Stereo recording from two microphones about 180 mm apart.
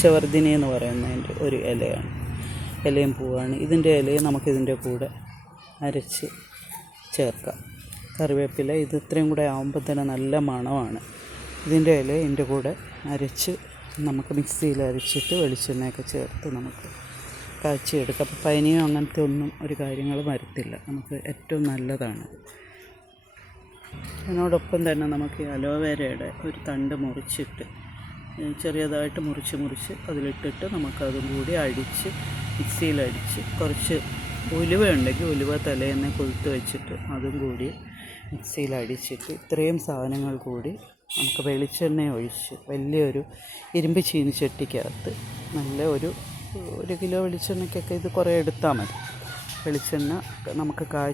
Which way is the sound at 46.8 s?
10° left (ahead or behind).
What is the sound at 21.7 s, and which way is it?
Speech, 20° left (ahead or behind).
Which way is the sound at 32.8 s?
10° left (ahead or behind).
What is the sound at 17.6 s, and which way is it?
Speech, centre (ahead or behind).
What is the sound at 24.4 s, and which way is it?
Speech, 5° left (ahead or behind).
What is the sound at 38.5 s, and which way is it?
Speech, 5° left (ahead or behind).